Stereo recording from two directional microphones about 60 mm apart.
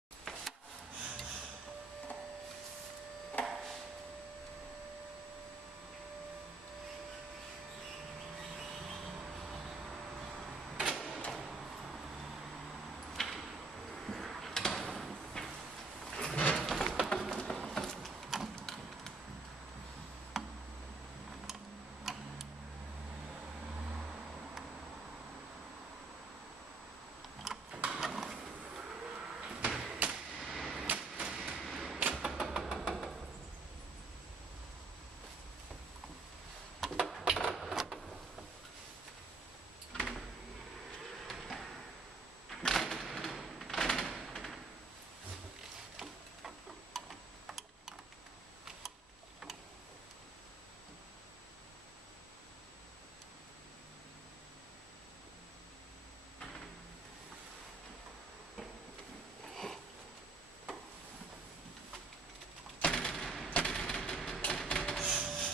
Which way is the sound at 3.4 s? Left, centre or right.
Left.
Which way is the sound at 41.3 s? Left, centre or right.
Centre.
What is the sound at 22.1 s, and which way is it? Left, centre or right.
Tick-tock, centre.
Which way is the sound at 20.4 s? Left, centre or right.
Centre.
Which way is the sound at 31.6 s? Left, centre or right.
Centre.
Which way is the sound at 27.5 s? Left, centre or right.
Centre.